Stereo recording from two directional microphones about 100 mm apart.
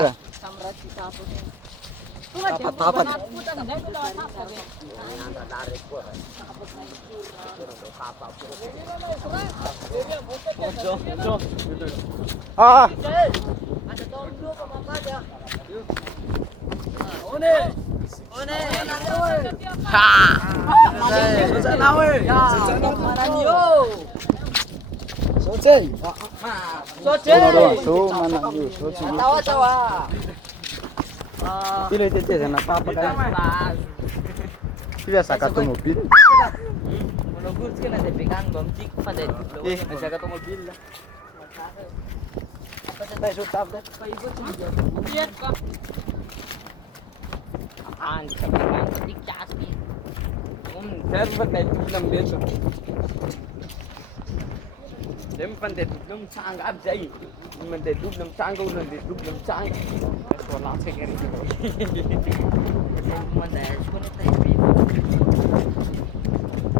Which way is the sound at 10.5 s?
60° right (ahead or behind).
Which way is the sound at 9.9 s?
50° right (ahead or behind).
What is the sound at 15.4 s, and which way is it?
Speech, 15° left (ahead or behind).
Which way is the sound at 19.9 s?
Centre (ahead or behind).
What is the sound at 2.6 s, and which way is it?
Speech, 45° right (ahead or behind).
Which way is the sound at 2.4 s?
25° right (ahead or behind).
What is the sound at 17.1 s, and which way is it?
Speech, centre (ahead or behind).